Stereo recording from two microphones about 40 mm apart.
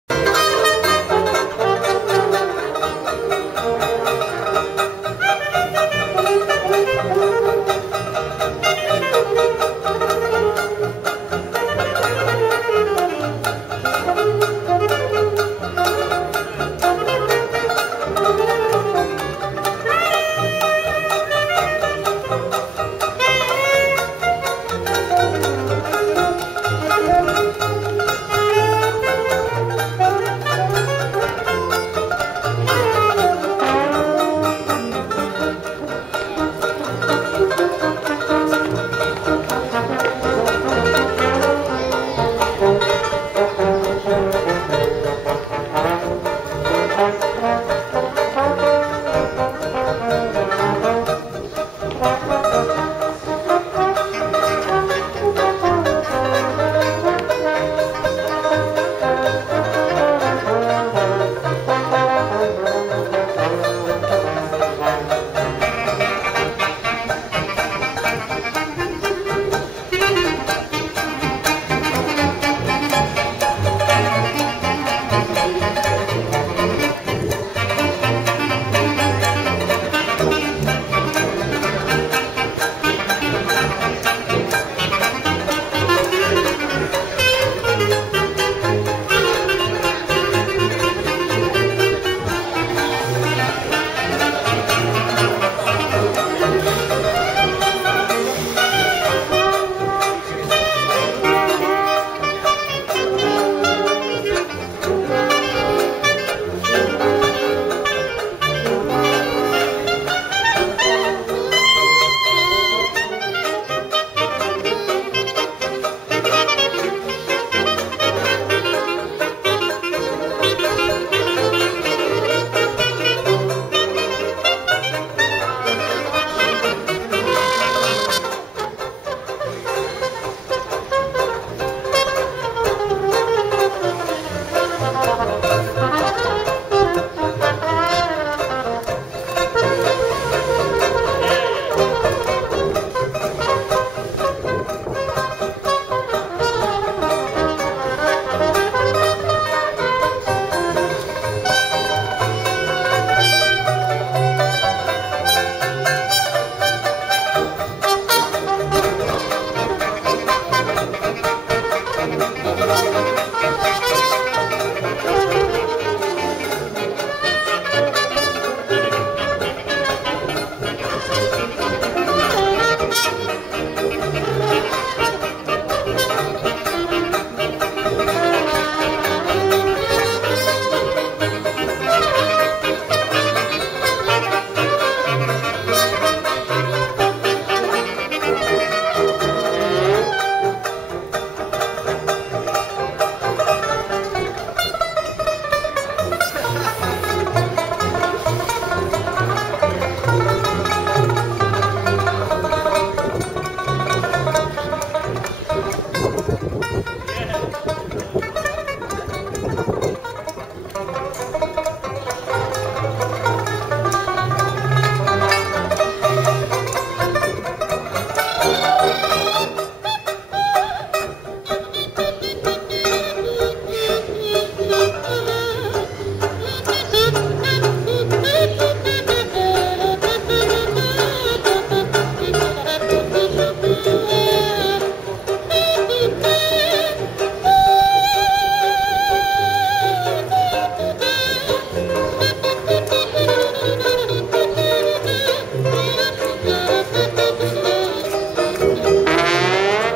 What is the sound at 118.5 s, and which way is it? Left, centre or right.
Saxophone, left.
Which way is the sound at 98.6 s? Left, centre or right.
Left.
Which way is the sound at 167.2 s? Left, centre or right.
Left.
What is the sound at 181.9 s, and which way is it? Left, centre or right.
Music, centre.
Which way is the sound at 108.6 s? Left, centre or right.
Centre.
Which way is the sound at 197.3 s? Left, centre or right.
Centre.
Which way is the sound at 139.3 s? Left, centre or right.
Left.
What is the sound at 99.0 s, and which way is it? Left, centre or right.
Music, left.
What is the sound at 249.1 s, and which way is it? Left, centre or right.
Music, centre.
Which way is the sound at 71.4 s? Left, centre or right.
Centre.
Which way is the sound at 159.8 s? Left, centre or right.
Centre.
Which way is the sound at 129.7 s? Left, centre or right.
Left.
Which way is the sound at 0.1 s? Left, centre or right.
Centre.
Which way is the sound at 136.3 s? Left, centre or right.
Left.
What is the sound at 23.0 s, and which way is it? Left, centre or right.
Music, centre.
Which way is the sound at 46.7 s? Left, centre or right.
Left.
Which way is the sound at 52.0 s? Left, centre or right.
Centre.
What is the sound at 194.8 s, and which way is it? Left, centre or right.
Music, centre.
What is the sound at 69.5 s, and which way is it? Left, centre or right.
Music, left.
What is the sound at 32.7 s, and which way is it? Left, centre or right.
Music, centre.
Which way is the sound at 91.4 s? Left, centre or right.
Centre.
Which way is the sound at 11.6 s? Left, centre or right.
Centre.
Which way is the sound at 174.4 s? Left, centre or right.
Centre.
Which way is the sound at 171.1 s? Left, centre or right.
Left.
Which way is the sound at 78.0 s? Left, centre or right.
Centre.